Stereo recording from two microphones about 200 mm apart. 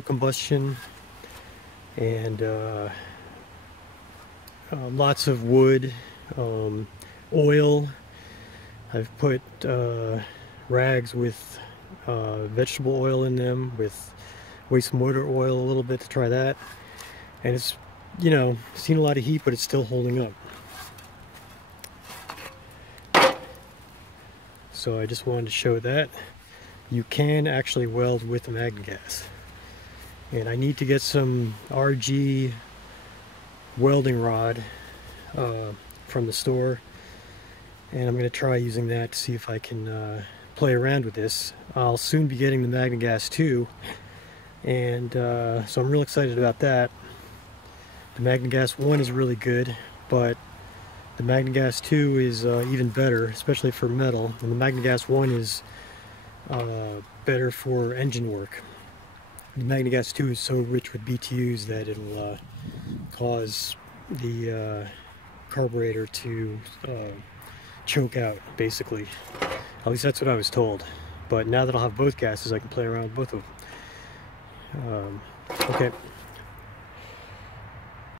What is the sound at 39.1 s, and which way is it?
Speech, 50° left (ahead or behind).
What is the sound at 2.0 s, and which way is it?
Speech, 50° left (ahead or behind).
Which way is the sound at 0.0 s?
50° left (ahead or behind).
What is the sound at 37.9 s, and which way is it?
Speech, 50° left (ahead or behind).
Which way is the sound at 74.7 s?
50° left (ahead or behind).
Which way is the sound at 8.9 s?
50° left (ahead or behind).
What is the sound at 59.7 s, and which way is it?
Speech, 50° left (ahead or behind).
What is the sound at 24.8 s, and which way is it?
Speech, 50° left (ahead or behind).